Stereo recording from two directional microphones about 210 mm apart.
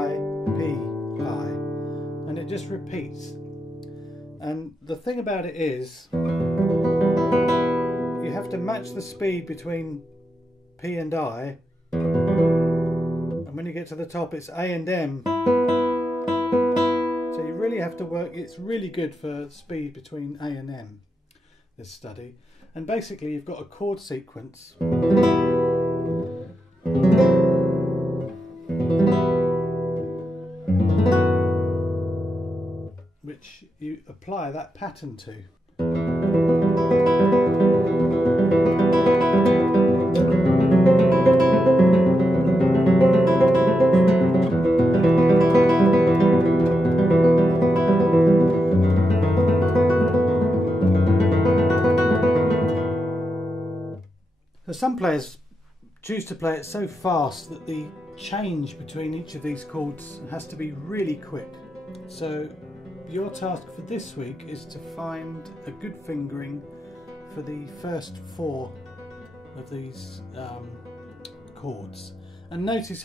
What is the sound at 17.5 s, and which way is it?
Music, 15° left (ahead or behind).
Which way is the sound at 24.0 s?
15° left (ahead or behind).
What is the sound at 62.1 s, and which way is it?
Speech, 30° left (ahead or behind).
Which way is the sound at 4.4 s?
20° left (ahead or behind).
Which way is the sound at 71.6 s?
30° left (ahead or behind).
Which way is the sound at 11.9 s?
Centre (ahead or behind).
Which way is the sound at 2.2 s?
30° left (ahead or behind).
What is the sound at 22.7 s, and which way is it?
Speech, 35° left (ahead or behind).